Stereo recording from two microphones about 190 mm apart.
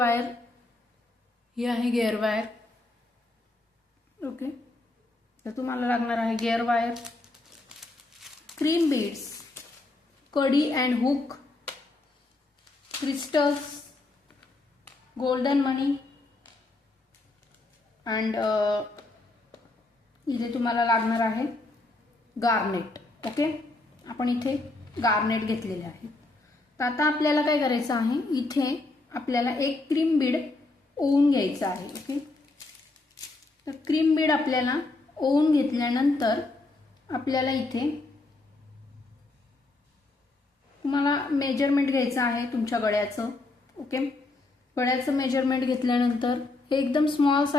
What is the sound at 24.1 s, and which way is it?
A woman's voice, 20° left (ahead or behind).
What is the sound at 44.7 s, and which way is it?
A woman's voice, 15° left (ahead or behind).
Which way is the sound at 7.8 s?
Centre (ahead or behind).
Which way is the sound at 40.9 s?
25° left (ahead or behind).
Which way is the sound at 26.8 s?
15° left (ahead or behind).